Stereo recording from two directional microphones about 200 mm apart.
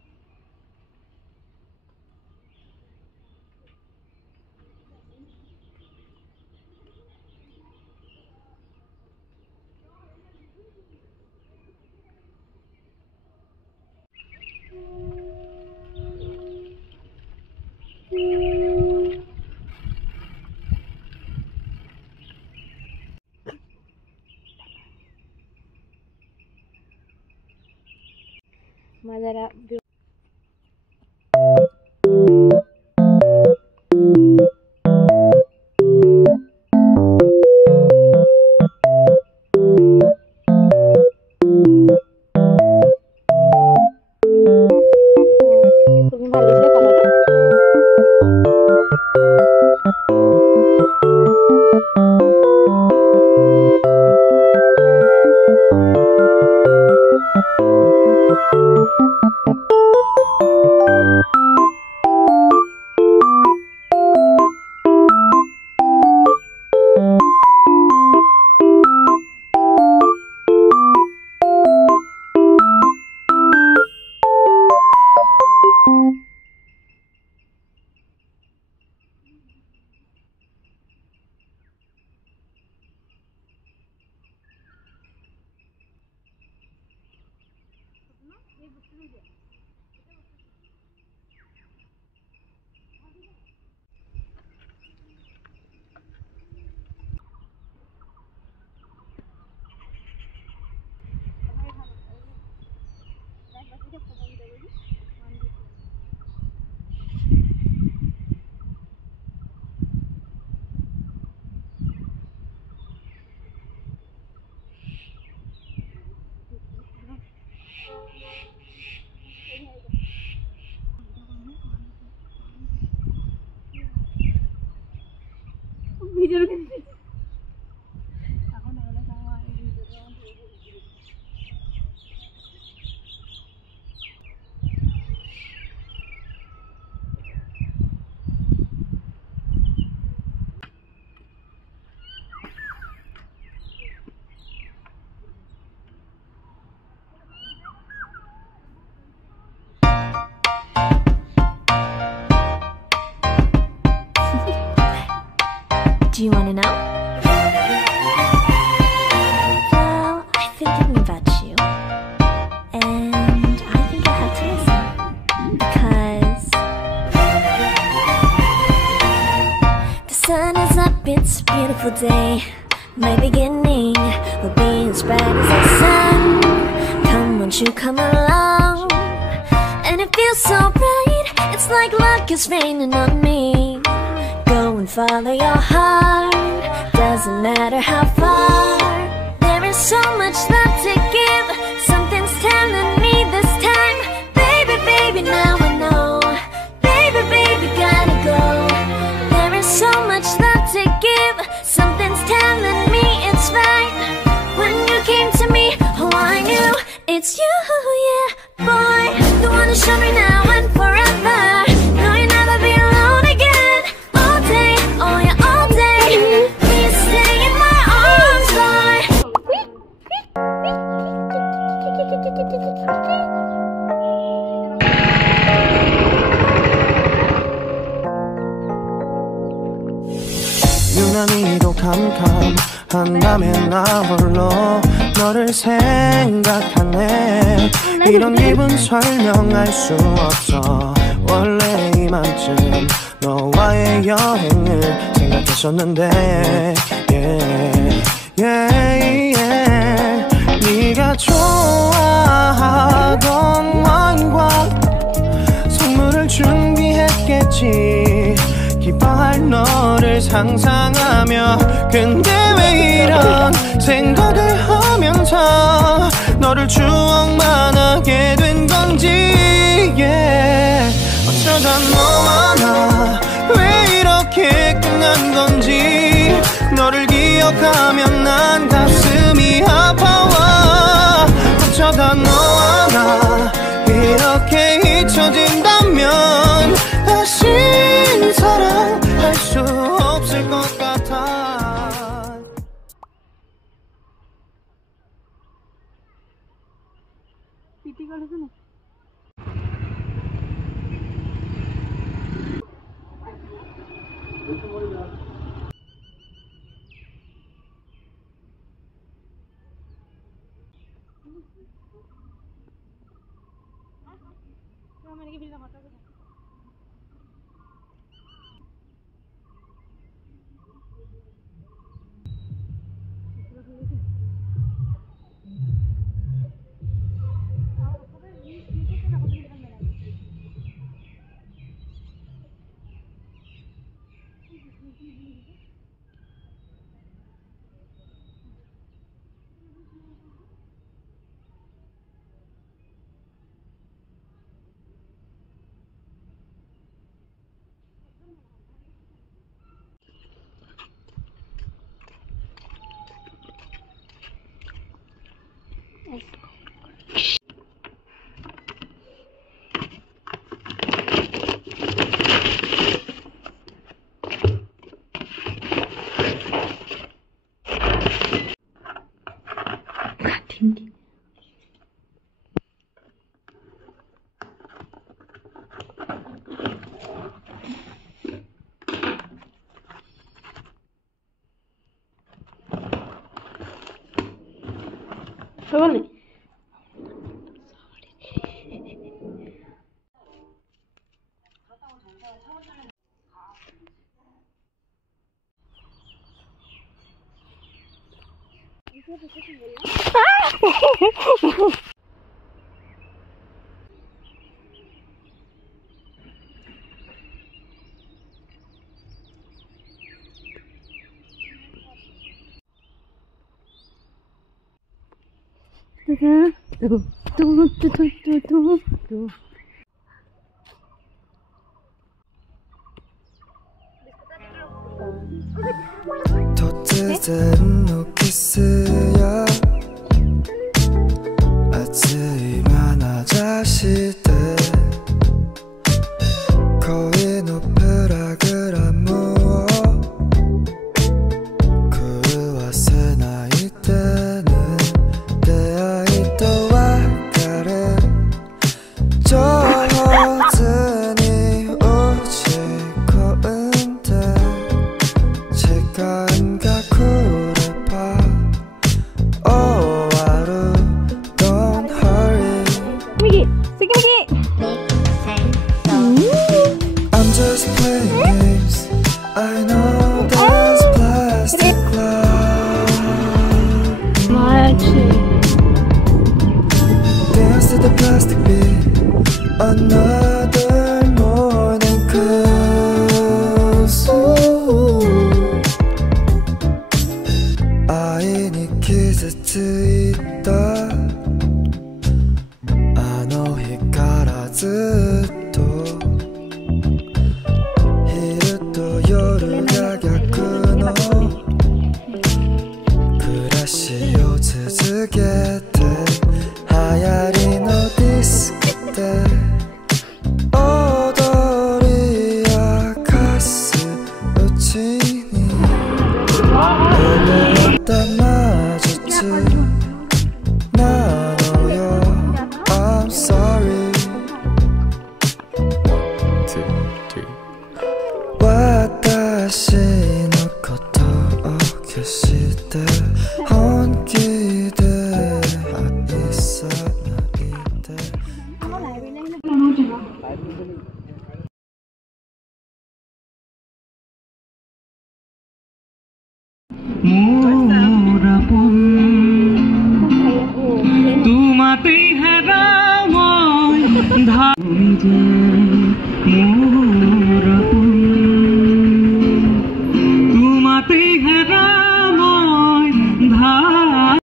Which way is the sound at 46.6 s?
20° left (ahead or behind).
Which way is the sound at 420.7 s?
20° right (ahead or behind).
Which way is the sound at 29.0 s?
30° left (ahead or behind).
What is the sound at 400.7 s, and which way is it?
Speech, 5° left (ahead or behind).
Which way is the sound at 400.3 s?
15° right (ahead or behind).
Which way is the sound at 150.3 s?
Centre (ahead or behind).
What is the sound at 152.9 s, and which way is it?
Music, centre (ahead or behind).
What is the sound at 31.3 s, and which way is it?
Music, centre (ahead or behind).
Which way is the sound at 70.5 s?
Centre (ahead or behind).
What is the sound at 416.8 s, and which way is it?
Speech, 15° right (ahead or behind).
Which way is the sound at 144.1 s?
5° left (ahead or behind).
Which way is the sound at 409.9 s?
55° right (ahead or behind).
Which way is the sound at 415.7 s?
15° right (ahead or behind).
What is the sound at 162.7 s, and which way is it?
Music, centre (ahead or behind).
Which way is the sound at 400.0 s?
5° right (ahead or behind).